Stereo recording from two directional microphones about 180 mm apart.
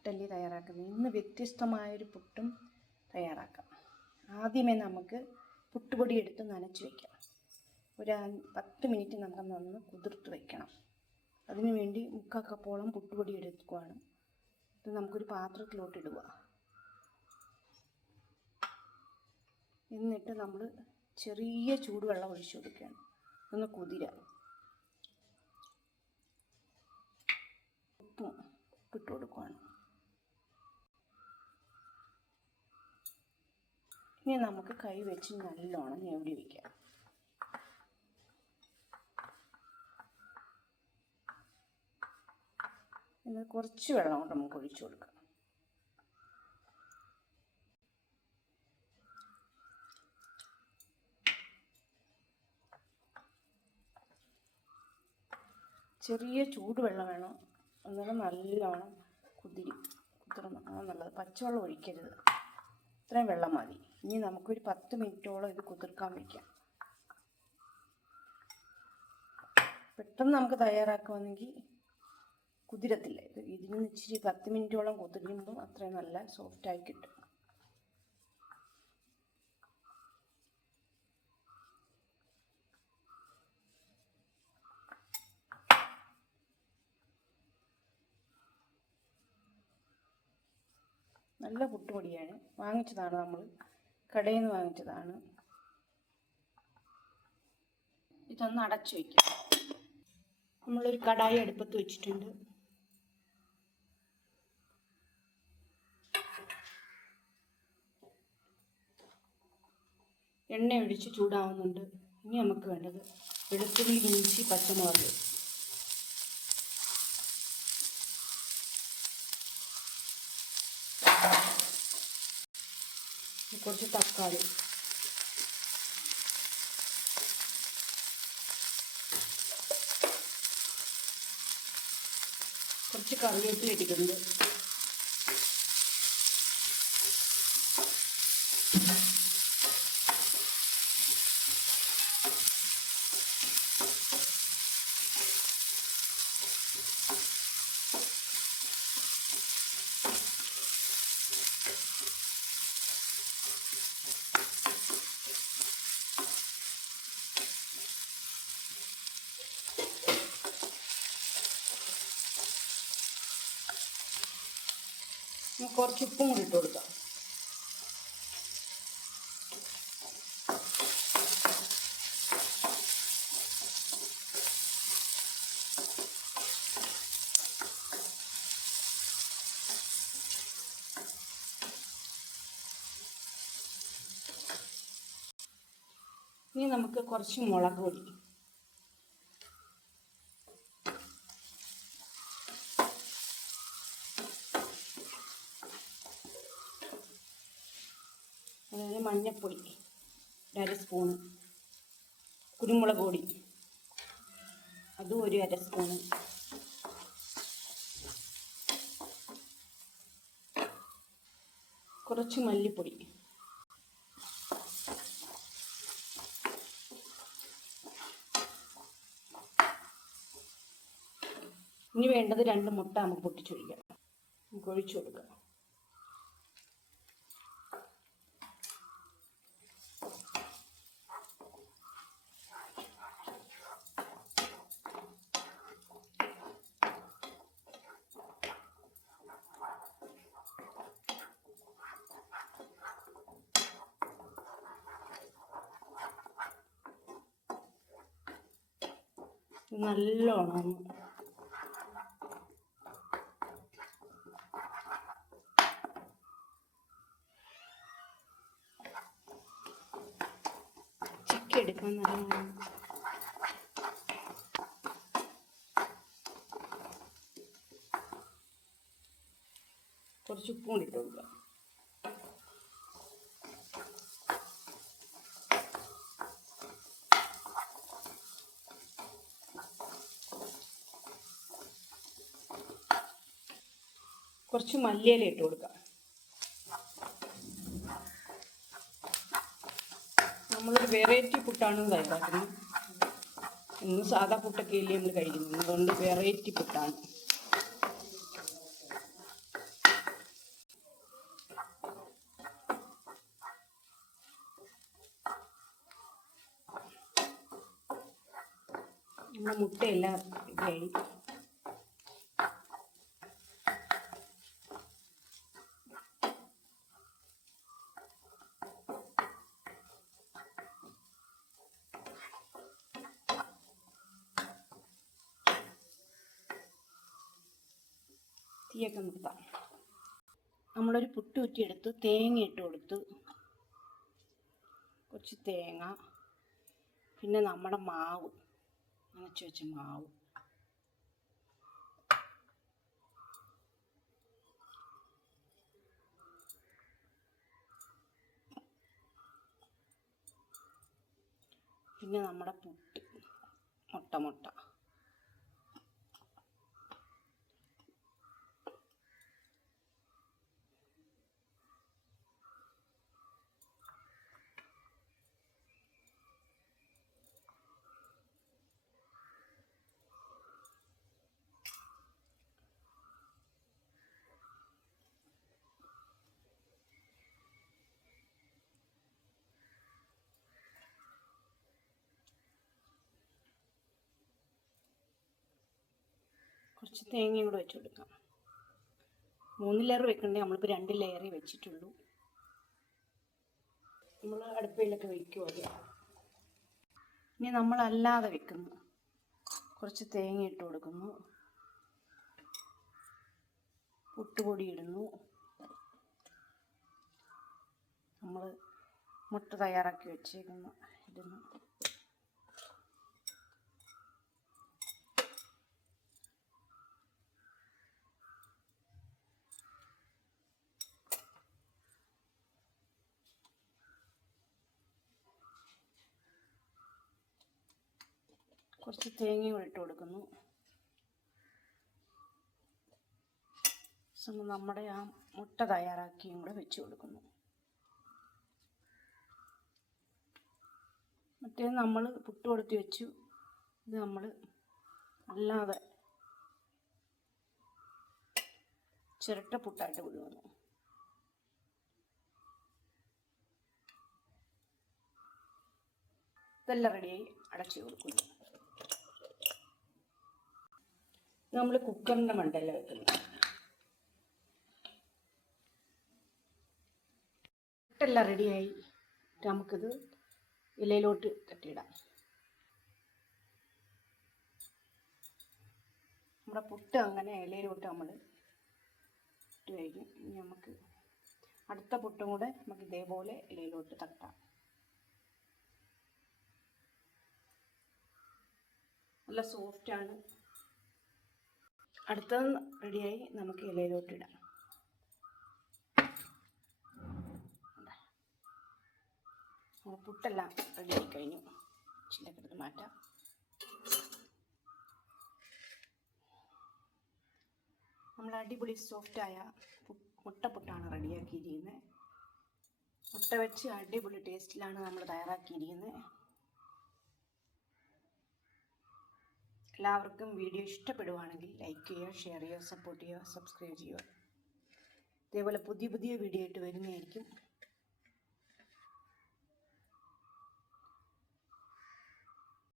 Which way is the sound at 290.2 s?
10° right (ahead or behind).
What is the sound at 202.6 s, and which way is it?
A woman's voice, centre (ahead or behind).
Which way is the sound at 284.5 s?
Centre (ahead or behind).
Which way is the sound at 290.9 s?
Centre (ahead or behind).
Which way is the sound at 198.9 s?
Centre (ahead or behind).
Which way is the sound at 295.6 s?
Centre (ahead or behind).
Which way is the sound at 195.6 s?
20° right (ahead or behind).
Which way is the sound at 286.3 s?
15° right (ahead or behind).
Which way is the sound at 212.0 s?
Centre (ahead or behind).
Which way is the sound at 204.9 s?
Centre (ahead or behind).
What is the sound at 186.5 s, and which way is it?
A woman's voice, centre (ahead or behind).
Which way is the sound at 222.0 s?
Centre (ahead or behind).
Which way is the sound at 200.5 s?
Centre (ahead or behind).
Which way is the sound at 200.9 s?
10° left (ahead or behind).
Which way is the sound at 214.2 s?
30° right (ahead or behind).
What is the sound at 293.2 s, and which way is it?
Stir, 20° right (ahead or behind).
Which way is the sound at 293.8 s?
Centre (ahead or behind).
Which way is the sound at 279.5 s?
20° right (ahead or behind).